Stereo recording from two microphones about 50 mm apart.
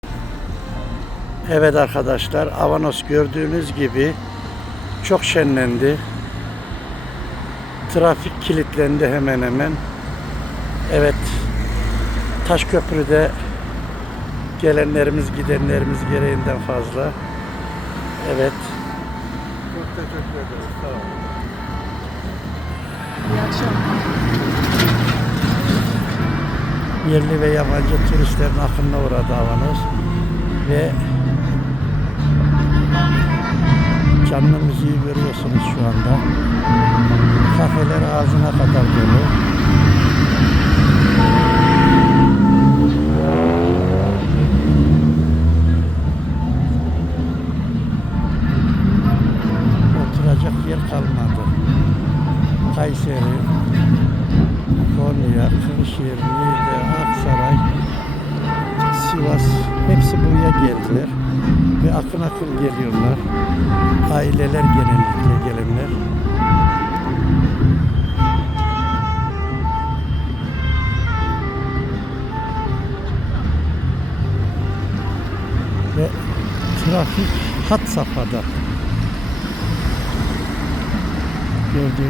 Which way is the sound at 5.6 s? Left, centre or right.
Centre.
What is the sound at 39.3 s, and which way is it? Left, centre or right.
Vehicle, right.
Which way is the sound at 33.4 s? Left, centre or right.
Centre.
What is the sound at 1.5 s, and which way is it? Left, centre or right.
Speech, centre.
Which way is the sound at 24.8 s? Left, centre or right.
Centre.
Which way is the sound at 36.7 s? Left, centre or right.
Right.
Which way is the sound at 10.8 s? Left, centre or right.
Centre.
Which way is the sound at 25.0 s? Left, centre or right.
Centre.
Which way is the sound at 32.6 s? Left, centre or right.
Right.